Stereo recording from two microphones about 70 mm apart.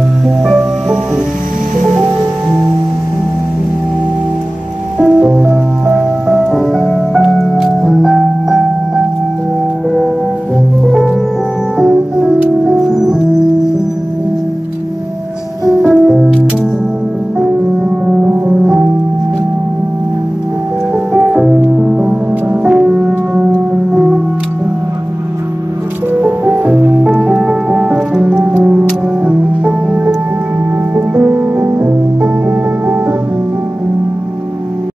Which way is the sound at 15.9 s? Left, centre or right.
Centre.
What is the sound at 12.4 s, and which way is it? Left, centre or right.
Music, right.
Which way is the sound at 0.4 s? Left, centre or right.
Centre.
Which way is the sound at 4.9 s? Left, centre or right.
Centre.